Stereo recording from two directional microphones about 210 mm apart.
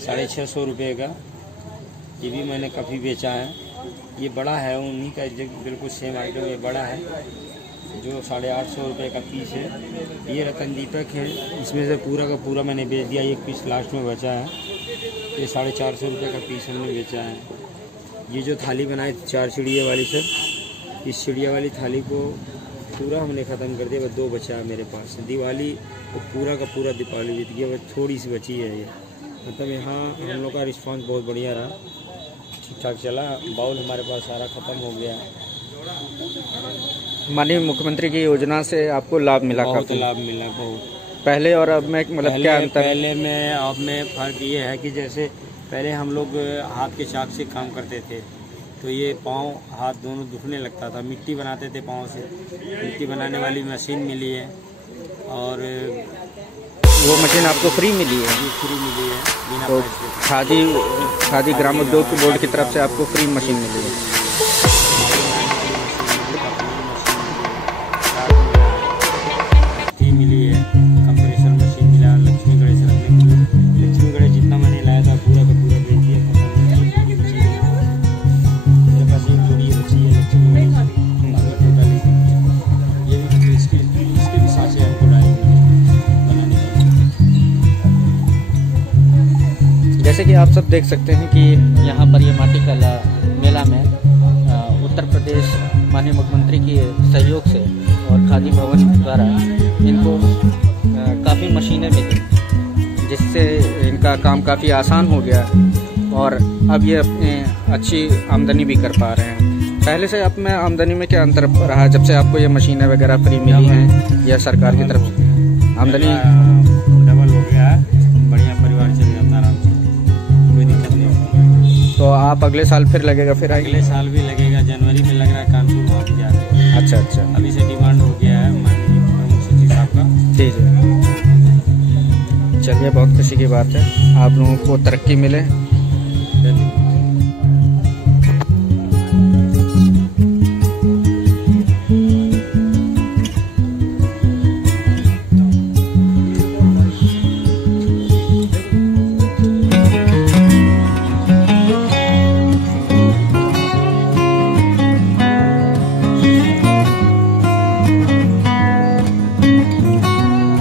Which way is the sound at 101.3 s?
5° right (ahead or behind).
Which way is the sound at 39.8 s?
30° left (ahead or behind).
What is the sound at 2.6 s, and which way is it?
Speech, 40° left (ahead or behind).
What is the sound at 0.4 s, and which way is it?
Speech, 40° left (ahead or behind).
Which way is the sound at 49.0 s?
5° left (ahead or behind).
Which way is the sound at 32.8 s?
40° left (ahead or behind).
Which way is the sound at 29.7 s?
55° left (ahead or behind).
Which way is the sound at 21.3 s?
60° left (ahead or behind).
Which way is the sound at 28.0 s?
60° left (ahead or behind).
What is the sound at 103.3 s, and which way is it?
Music, 5° left (ahead or behind).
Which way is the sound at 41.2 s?
5° left (ahead or behind).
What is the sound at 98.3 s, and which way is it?
Speech, 5° right (ahead or behind).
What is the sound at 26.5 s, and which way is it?
Speech, 50° left (ahead or behind).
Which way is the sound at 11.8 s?
55° left (ahead or behind).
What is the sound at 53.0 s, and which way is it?
Speech, 10° left (ahead or behind).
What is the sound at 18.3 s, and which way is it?
A man's voice, 50° left (ahead or behind).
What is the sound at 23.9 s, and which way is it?
Speech, 50° left (ahead or behind).